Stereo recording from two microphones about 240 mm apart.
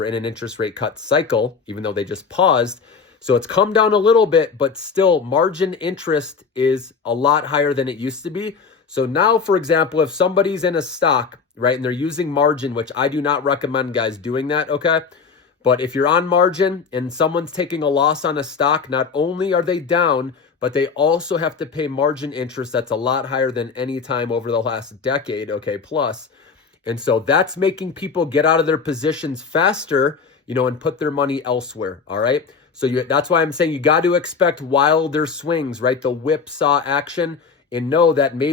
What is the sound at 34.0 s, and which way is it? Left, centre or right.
Speech, centre.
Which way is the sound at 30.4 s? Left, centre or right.
Left.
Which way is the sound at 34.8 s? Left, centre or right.
Left.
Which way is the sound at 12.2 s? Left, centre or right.
Centre.